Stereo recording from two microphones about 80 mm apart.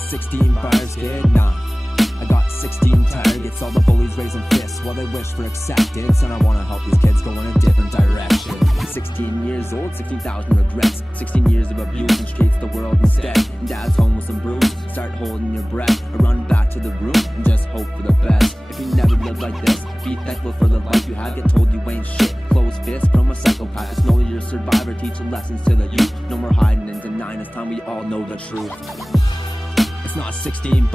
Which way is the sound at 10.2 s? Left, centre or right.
Centre.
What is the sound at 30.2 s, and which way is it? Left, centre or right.
Music, centre.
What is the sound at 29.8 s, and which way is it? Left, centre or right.
Music, centre.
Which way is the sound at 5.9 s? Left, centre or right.
Left.